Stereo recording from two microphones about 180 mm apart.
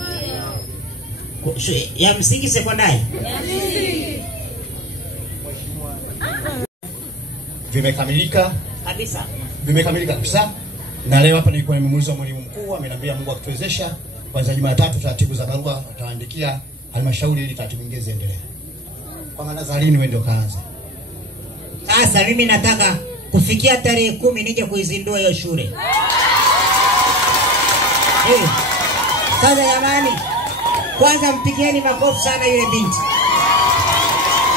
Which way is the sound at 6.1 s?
70° left (ahead or behind).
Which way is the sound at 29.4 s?
70° right (ahead or behind).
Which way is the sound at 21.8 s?
70° right (ahead or behind).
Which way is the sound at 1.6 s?
40° left (ahead or behind).